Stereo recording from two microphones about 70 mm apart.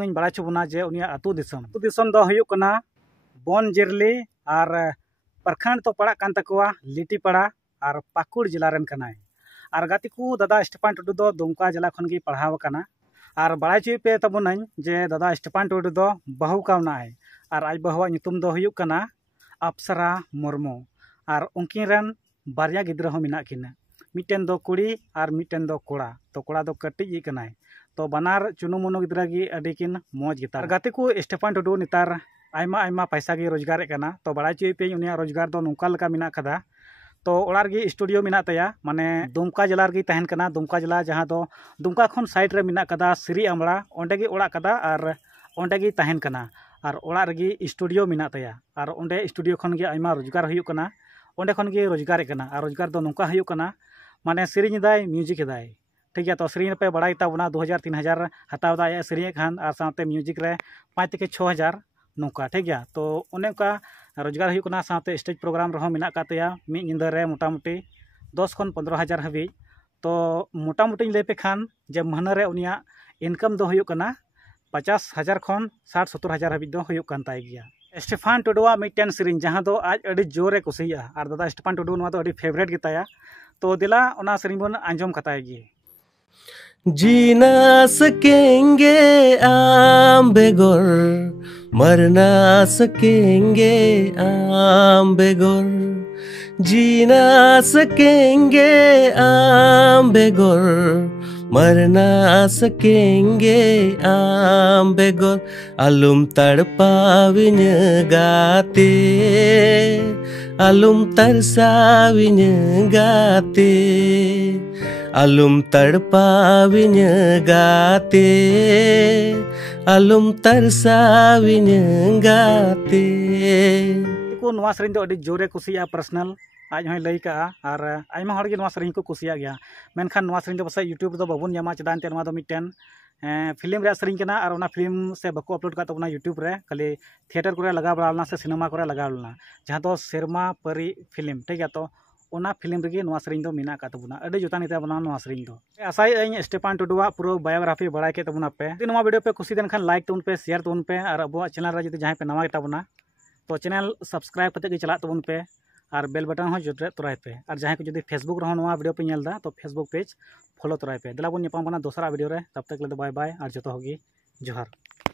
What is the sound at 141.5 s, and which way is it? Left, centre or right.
Speech, right.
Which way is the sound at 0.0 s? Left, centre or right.
Right.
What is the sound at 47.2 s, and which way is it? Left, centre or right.
Speech, right.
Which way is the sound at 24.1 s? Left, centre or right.
Right.